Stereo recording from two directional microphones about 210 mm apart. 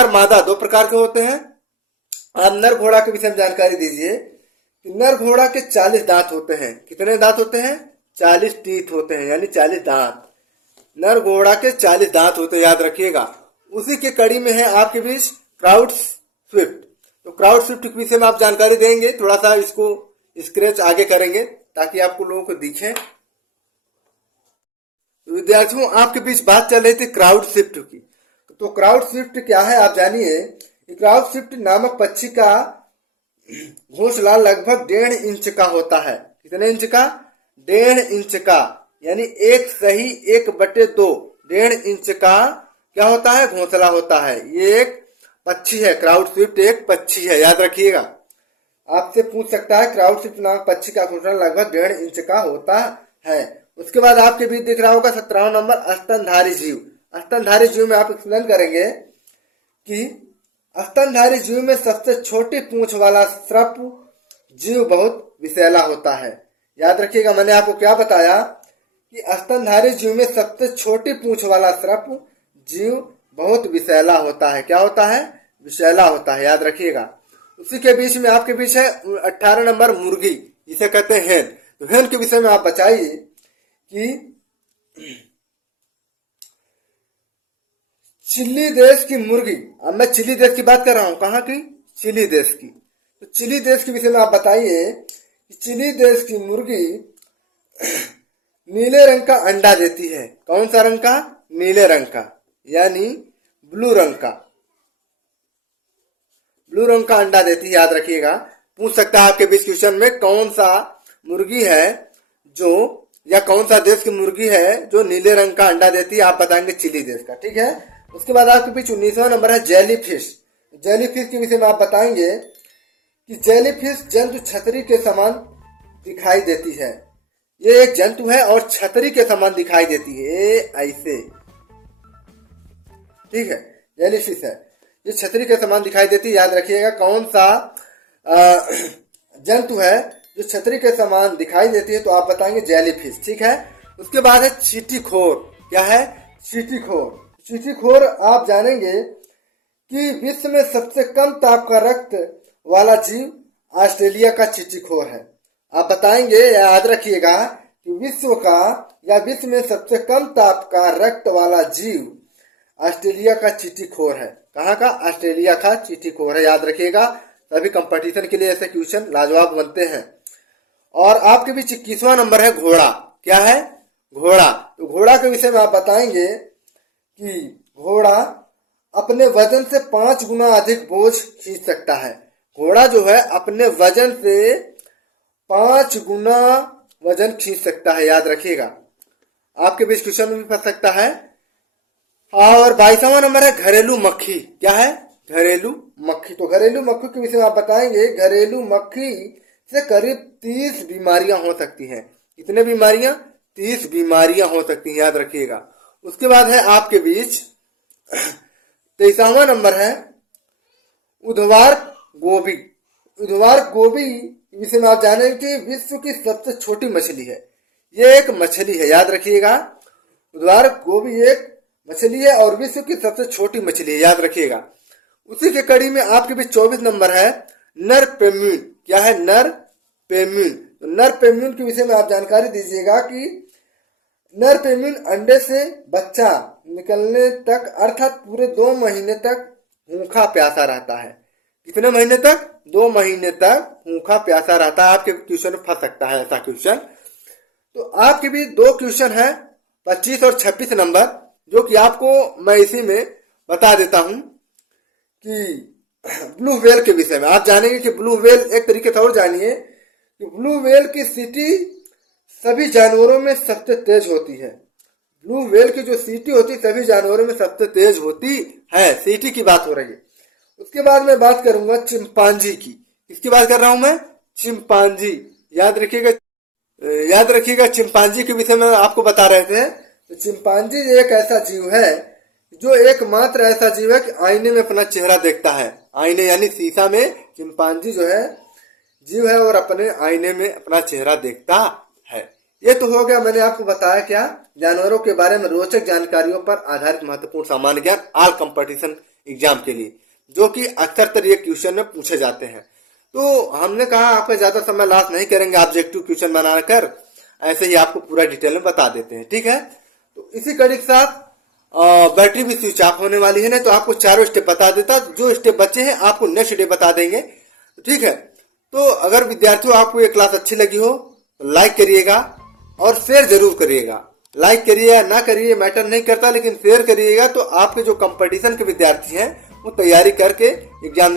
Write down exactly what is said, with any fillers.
मादा दो प्रकार के होते हैं। आप नर घोड़ा के विषय में जानकारी दीजिए। नर घोड़ा के चालीस दांत होते हैं। कितने दांत होते हैं? चालीस टीथ होते हैं, यानी चालीस दांत। नर घोड़ा के चालीस दांत होते हैं, याद रखिएगा। उसी के कड़ी में है आपके बीच क्राउड स्विफ्ट। तो क्राउड स्विफ्ट के विषय में आप जानकारी देंगे। थोड़ा सा इसको स्क्रैच आगे करेंगे ताकि आपको लोगों को दिखे। विद्यार्थियों, आपके बीच बात चल रही थी क्राउड स्विफ्ट की। तो क्राउड स्विफ्ट क्या है आप जानिए। क्राउड स्विफ्ट नामक पक्षी का घोंसला लगभग डेढ़ इंच का होता है। कितने इंच का? डेढ़ इंच का, यानी एक सही एक बटे दो डेढ़ इंच का क्या होता है? घोंसला होता है। ये एक पक्षी है, क्राउड स्विफ्ट एक पक्षी है, याद रखिएगा। आपसे पूछ सकता है क्राउड स्विफ्ट नामक पक्षी का घोंसला लगभग डेढ़ इंच का होता है। उसके बाद आपके बीच दिख रहा होगा सत्रह नंबर स्तनधारी जीव। स्तनधारी जीव में आप एक्सप्लेन करेंगे कि स्तनधारी जीव में सबसे छोटी पूंछ वाला सर्प जीव बहुत विषैला होता है। याद रखिएगा, मैंने आपको क्या बताया कि स्तनधारी जीव में सबसे छोटी पूंछ वाला सर्प जीव बहुत विषैला होता है। क्या होता है? विषैला होता है, याद रखिएगा। उसी के बीच में आपके बीच है अठारह नंबर मुर्गी, जिसे कहते हैं हेन। तो हेन के विषय में आप बताइए कि चिली देश की मुर्गी, अब मैं चिली देश की बात कर रहा हूं। कहाँ की? चिली देश की। तो चिली देश के विषय में आप बताइए कि चिली देश की मुर्गी नीले रंग का अंडा देती है। कौन सा रंग का? नीले रंग का, यानी ब्लू रंग का। ब्लू रंग का अंडा देती है, याद रखिएगा। पूछ सकता है आपके बीच क्वेश्चन में कौन सा मुर्गी है जो या कौन सा देश की मुर्गी है जो नीले रंग का अंडा देती है? आप बताएंगे चिली देश का, ठीक है। उसके बाद आपके बीच उन्नीसवां नंबर है जेली फिश। जेली फिश के विषय में आप बताएंगे कि जेली फिश जंतु छतरी के समान दिखाई देती है। ये एक जंतु है और छतरी के समान दिखाई देती है, ऐसे, ठीक है। जेली फिश है, ये छतरी के समान दिखाई देती है, याद रखिएगा। कौन सा जंतु है जो छतरी के समान दिखाई देती है? तो आप बताएंगे जेली फिश, ठीक है। उसके बाद है चींटीखोर। क्या है? चींटीखोर। चींटीखोर आप जानेंगे कि विश्व में सबसे कम ताप का रक्त वाला जीव ऑस्ट्रेलिया का चींटीखोर है। आप बताएंगे, याद रखिएगा, कि विश्व का या विश्व में सबसे कम ताप का रक्त वाला जीव ऑस्ट्रेलिया का चींटीखोर है। कहाँ का? ऑस्ट्रेलिया का चींटीखोर है, याद रखिएगा। सभी कंपटीशन के लिए ऐसे क्वेश्चन लाजवाब बनते हैं। और आपके बीच इक्कीसवां नंबर है घोड़ा। क्या है? घोड़ा। तो घोड़ा के विषय में आप बताएंगे कि घोड़ा अपने वजन से पांच गुना अधिक बोझ खींच सकता है। घोड़ा जो है अपने वजन से पांच गुना वजन खींच सकता है, याद रखिएगा। आपके बीच क्वेश्चन में भी फंस सकता है। और बाईसवां नंबर है घरेलू मक्खी। क्या है? घरेलू मक्खी। तो घरेलू मक्खी के विषय में आप बताएंगे। घरेलू मक्खी से करीब तीस बीमारियां हो सकती हैं। कितने बीमारियां? तीस बीमारियां हो सकती हैं, याद रखिएगा। उसके बाद है आपके बीच तेईसवां नंबर है उद्वार गोभी। उद्वार गोभी विषय में आप जानेंगे कि विश्व की सबसे छोटी मछली है। ये एक मछली है, याद रखिएगा। उद्वार गोभी एक मछली है और विश्व की सबसे छोटी मछली है, याद रखिएगा। उसी के कड़ी में आपके बीच चौबीस नंबर है नर पेम्यून। क्या है? नर पेम्यून। तो नर पेम्यून के विषय में आप जानकारी दीजिएगा कि नर पेम्यून अंडे से बच्चा निकलने तक अर्थात पूरे दो महीने तक भूखा प्यासा रहता है। कितने महीने तक? दो महीने तक भूखा प्यासा रहता है। आपके क्वेश्चन में फंस सकता है ऐसा क्वेश्चन। तो आपके भी दो क्वेश्चन है पच्चीस और छब्बीस नंबर, जो कि आपको मैं इसी में बता देता हूं कि ब्लू व्हेल के विषय में आप जानेंगे कि ब्लू व्हेल एक तरीके से और जानिए कि ब्लू व्हेल की सीटी सभी जानवरों में सबसे तेज होती है। ब्लू व्हेल की जो सीटी होती है सभी जानवरों में सबसे तेज होती है। सीटी की बात हो रही है। उसके बाद मैं बात करूंगा चिंपांजी की। किसकी बात कर रहा हूं मैं? चिंपांजी। याद रखिएगा, याद रखिएगा चिंपांजी के विषय में आपको बता रहे थे। तो चिंपांजी एक ऐसा जीव है जो एकमात्र ऐसा जीव है कि आईने में अपना चेहरा देखता है। आईने यानी शीशा में चिंपांजी जो है जीव है और अपने आईने में अपना चेहरा देखता है। ये तो हो गया, मैंने आपको बताया क्या जानवरों के बारे में रोचक जानकारियों पर आधारित महत्वपूर्ण सामान्य ज्ञान ऑल कंपटीशन एग्जाम के लिए, जो कि अक्सर ये क्वेश्चन में पूछे जाते हैं। तो हमने कहा आपका ज्यादा समय लॉस नहीं करेंगे, ऑब्जेक्टिव क्वेश्चन बनाकर ऐसे ही आपको पूरा डिटेल में बता देते हैं। ठीक है, तो इसी कड़ी के साथ बैटरी भी स्विच ऑफ होने वाली है ना, तो आपको चारों स्टेप बता देता। जो स्टेप बचे हैं आपको नेक्स्ट डे बता देंगे। ठीक है, तो अगर विद्यार्थियों आपको ये क्लास अच्छी लगी हो तो लाइक करिएगा और शेयर जरूर करिएगा। लाइक करिए या ना करिए मैटर नहीं करता, लेकिन शेयर करिएगा तो आपके जो कंपटीशन के विद्यार्थी हैं वो तैयारी करके एग्जाम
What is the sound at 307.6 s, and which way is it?
Speech, 35° right (ahead or behind).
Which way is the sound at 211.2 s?
45° right (ahead or behind).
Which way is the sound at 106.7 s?
45° right (ahead or behind).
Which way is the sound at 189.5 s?
45° right (ahead or behind).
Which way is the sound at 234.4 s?
45° right (ahead or behind).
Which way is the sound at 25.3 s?
40° right (ahead or behind).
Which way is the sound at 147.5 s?
45° right (ahead or behind).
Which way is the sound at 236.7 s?
45° right (ahead or behind).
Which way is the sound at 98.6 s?
45° right (ahead or behind).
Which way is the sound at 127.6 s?
45° right (ahead or behind).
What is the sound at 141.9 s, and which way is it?
Speech, 45° right (ahead or behind).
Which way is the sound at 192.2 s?
45° right (ahead or behind).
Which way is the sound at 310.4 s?
50° right (ahead or behind).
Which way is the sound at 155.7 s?
40° right (ahead or behind).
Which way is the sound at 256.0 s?
45° right (ahead or behind).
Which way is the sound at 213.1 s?
45° right (ahead or behind).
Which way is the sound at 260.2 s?
45° right (ahead or behind).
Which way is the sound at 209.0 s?
45° right (ahead or behind).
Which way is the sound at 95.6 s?
45° right (ahead or behind).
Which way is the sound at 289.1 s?
45° right (ahead or behind).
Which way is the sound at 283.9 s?
45° right (ahead or behind).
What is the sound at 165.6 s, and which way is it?
A man's voice, 40° right (ahead or behind).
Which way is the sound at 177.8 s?
45° right (ahead or behind).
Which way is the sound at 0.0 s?
35° right (ahead or behind).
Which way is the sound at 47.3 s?
40° right (ahead or behind).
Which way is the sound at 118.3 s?
40° right (ahead or behind).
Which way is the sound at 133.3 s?
40° right (ahead or behind).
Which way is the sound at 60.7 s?
45° right (ahead or behind).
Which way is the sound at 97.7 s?
45° right (ahead or behind).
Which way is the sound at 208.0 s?
45° right (ahead or behind).